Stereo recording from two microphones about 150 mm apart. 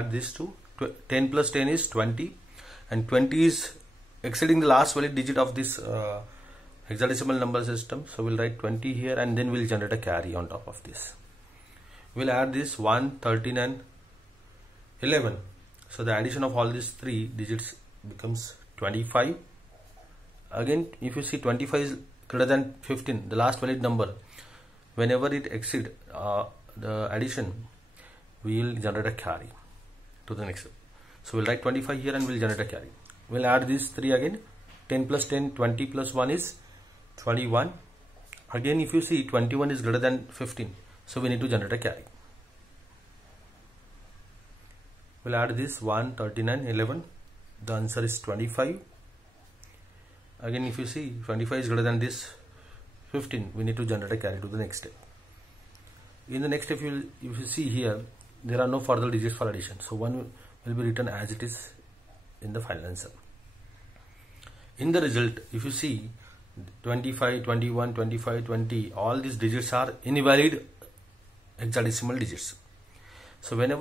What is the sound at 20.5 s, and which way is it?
A man's voice, 10° right (ahead or behind).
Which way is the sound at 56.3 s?
15° right (ahead or behind).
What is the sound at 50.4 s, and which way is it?
A man's voice, 5° right (ahead or behind).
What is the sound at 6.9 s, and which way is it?
Speech, 5° right (ahead or behind).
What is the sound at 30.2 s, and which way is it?
A man's voice, centre (ahead or behind).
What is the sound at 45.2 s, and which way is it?
A man's voice, 15° right (ahead or behind).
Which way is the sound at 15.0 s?
15° right (ahead or behind).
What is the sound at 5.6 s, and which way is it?
Speech, 15° right (ahead or behind).